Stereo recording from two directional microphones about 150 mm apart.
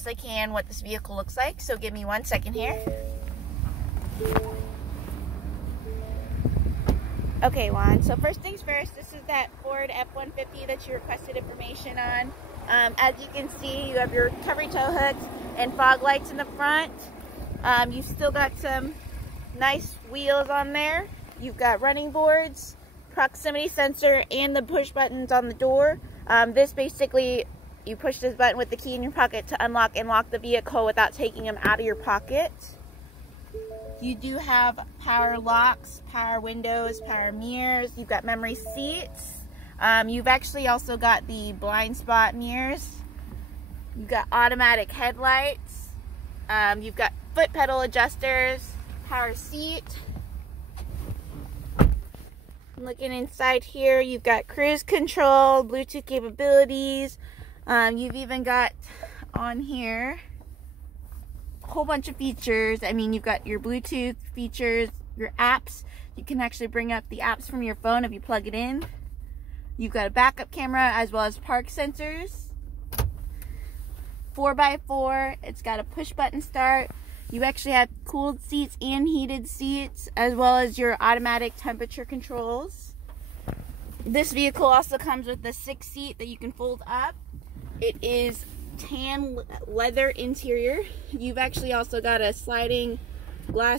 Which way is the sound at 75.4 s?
5° left (ahead or behind).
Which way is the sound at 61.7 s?
10° left (ahead or behind).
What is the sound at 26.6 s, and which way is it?
Speech, 5° left (ahead or behind).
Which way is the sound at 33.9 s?
45° left (ahead or behind).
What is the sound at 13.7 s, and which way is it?
Speech, 15° left (ahead or behind).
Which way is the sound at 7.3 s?
10° right (ahead or behind).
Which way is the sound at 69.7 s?
5° left (ahead or behind).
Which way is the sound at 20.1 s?
5° right (ahead or behind).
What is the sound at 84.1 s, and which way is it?
Speech, 90° right.